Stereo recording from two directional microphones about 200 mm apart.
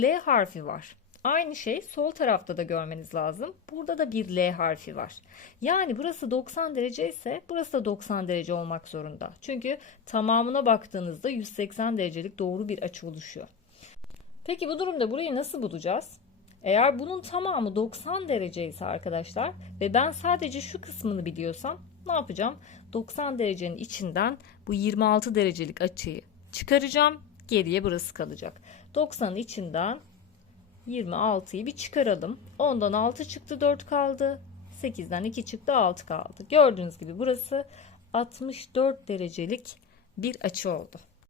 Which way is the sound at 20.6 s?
30° left (ahead or behind).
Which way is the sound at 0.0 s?
40° left (ahead or behind).